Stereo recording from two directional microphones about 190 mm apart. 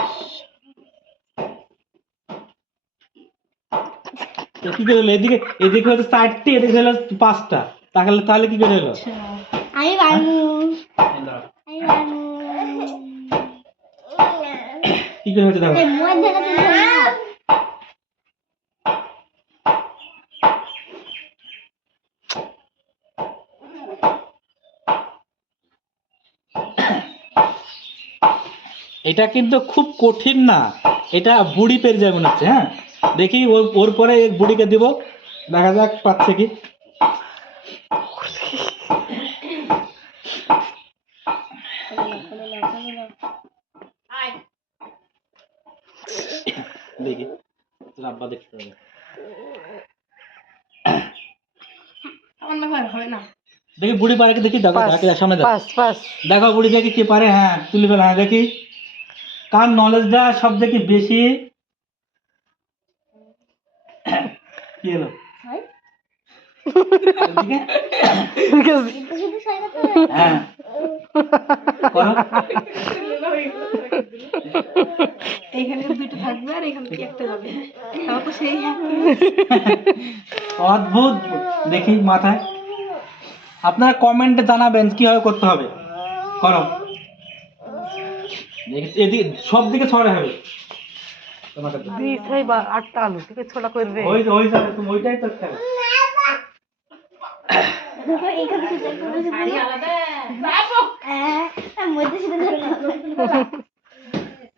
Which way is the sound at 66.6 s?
15° left (ahead or behind).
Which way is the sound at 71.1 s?
15° left (ahead or behind).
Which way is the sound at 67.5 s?
25° left (ahead or behind).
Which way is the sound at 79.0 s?
5° left (ahead or behind).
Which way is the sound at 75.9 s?
Centre (ahead or behind).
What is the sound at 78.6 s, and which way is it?
A woman's voice, 20° left (ahead or behind).